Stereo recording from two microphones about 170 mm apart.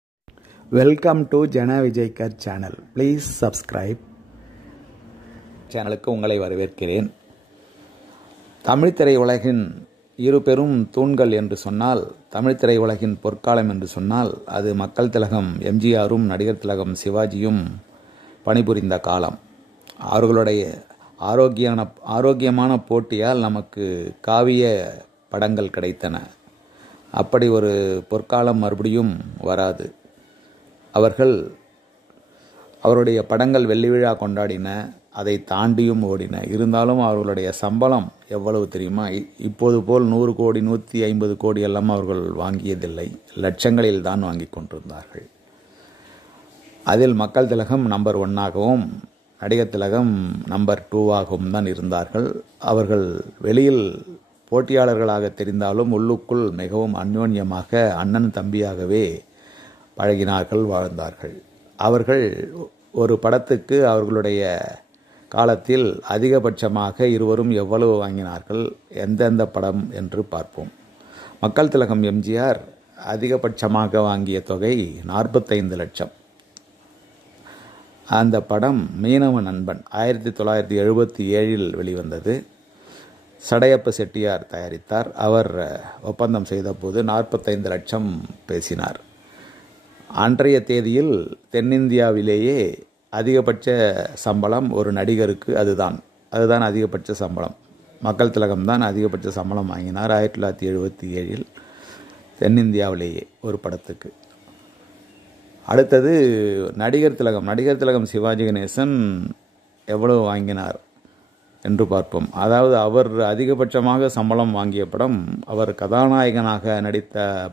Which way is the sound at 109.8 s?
30° right (ahead or behind).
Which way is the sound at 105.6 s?
20° right (ahead or behind).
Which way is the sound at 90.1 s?
25° right (ahead or behind).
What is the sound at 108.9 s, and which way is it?
Speech, 45° right (ahead or behind).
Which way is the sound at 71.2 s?
25° right (ahead or behind).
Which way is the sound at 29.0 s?
45° right (ahead or behind).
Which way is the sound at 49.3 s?
25° right (ahead or behind).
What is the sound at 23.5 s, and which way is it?
Speech, 25° right (ahead or behind).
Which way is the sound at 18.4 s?
25° right (ahead or behind).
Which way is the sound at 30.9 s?
25° right (ahead or behind).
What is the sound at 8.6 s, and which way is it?
Speech, 30° right (ahead or behind).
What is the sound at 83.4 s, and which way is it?
Speech, 20° right (ahead or behind).